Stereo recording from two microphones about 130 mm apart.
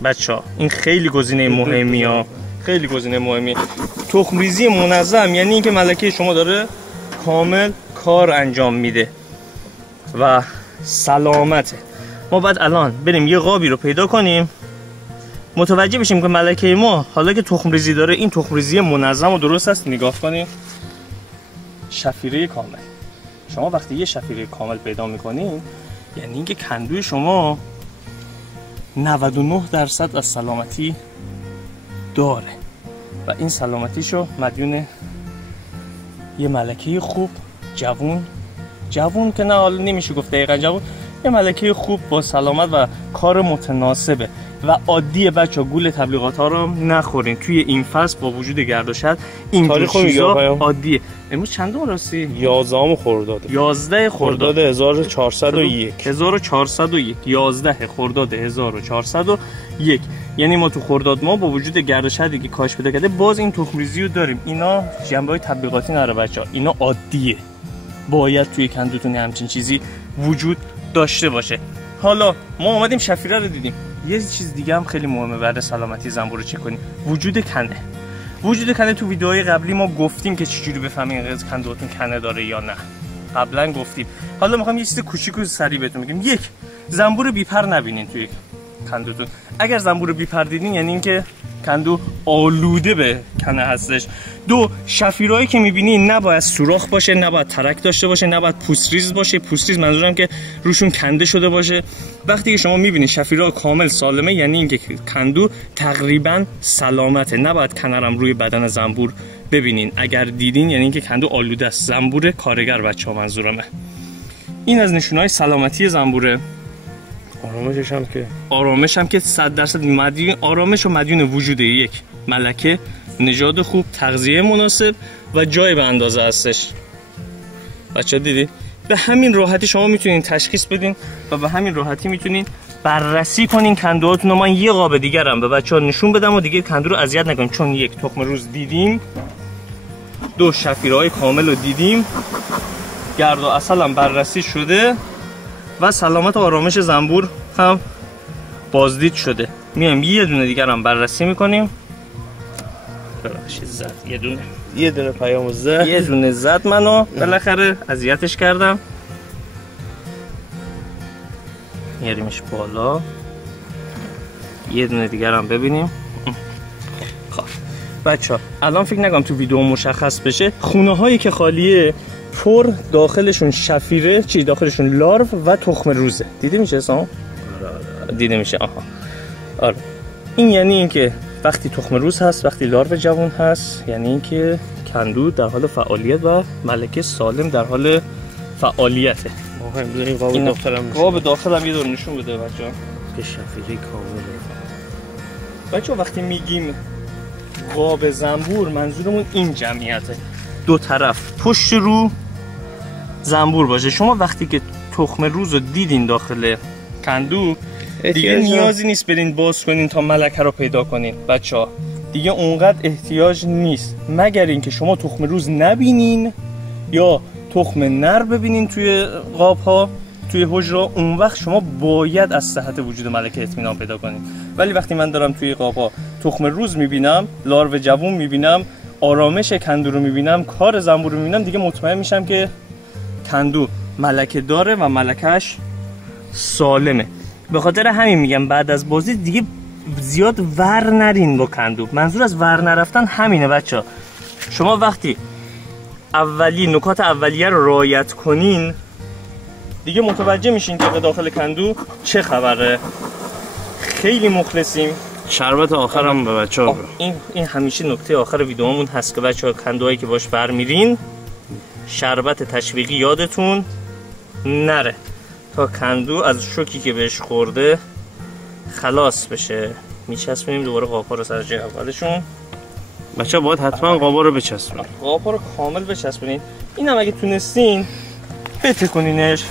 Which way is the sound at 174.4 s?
55° left (ahead or behind).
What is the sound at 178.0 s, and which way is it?
Speech, 15° left (ahead or behind).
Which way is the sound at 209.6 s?
55° right (ahead or behind).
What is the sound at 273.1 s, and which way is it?
A man's voice, 15° right (ahead or behind).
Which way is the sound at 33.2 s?
40° left (ahead or behind).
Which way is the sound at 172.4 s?
55° left (ahead or behind).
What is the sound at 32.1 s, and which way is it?
Speech, 55° left (ahead or behind).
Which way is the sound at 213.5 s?
90° right.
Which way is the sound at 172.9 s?
30° left (ahead or behind).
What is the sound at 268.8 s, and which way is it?
Speech, 5° left (ahead or behind).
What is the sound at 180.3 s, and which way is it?
Speech, 20° left (ahead or behind).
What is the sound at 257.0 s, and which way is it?
Speech, centre (ahead or behind).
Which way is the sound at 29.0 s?
50° left (ahead or behind).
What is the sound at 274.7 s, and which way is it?
Speech, 5° left (ahead or behind).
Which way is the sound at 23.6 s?
5° right (ahead or behind).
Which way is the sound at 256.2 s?
10° right (ahead or behind).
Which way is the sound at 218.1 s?
20° right (ahead or behind).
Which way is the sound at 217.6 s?
40° right (ahead or behind).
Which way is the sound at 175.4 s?
35° left (ahead or behind).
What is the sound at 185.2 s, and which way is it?
Speech, 60° left (ahead or behind).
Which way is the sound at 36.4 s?
40° left (ahead or behind).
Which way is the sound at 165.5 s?
25° left (ahead or behind).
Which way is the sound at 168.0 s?
25° left (ahead or behind).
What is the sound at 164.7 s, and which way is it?
Speech, 10° left (ahead or behind).